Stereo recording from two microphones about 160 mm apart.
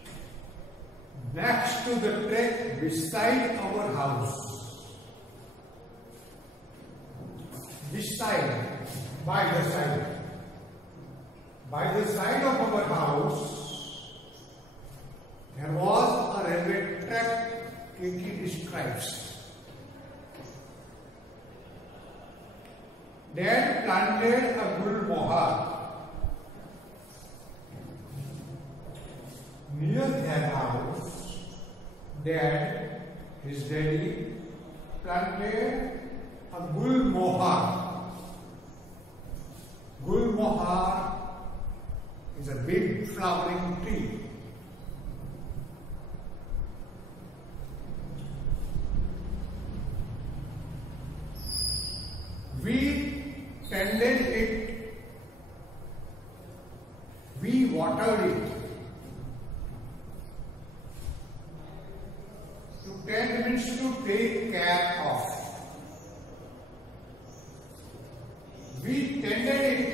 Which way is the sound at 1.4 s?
15° right (ahead or behind).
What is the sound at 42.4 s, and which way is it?
A man's voice, centre (ahead or behind).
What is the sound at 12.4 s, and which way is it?
Speech, centre (ahead or behind).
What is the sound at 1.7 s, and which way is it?
Speech, centre (ahead or behind).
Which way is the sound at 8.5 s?
Centre (ahead or behind).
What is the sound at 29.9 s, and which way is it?
A man's voice, centre (ahead or behind).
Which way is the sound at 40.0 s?
Centre (ahead or behind).